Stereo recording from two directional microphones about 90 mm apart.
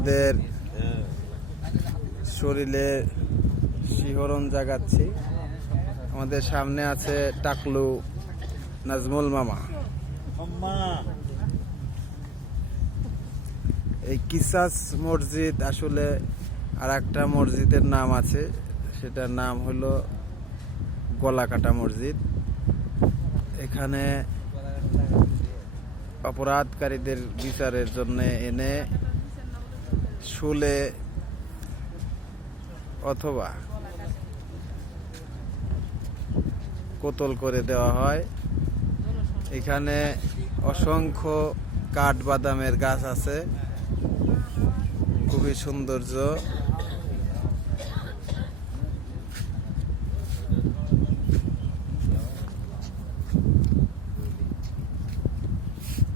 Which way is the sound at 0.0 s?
30° left (ahead or behind).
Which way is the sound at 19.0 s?
15° left (ahead or behind).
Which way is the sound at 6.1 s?
15° left (ahead or behind).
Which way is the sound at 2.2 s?
35° left (ahead or behind).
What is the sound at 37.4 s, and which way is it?
Speech, 15° left (ahead or behind).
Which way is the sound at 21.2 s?
20° left (ahead or behind).